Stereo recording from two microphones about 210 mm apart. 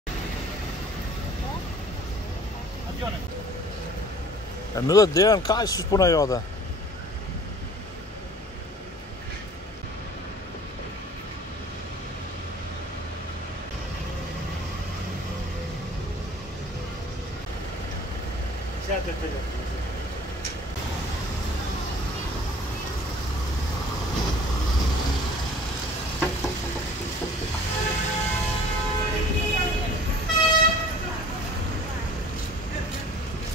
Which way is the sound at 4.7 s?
15° left (ahead or behind).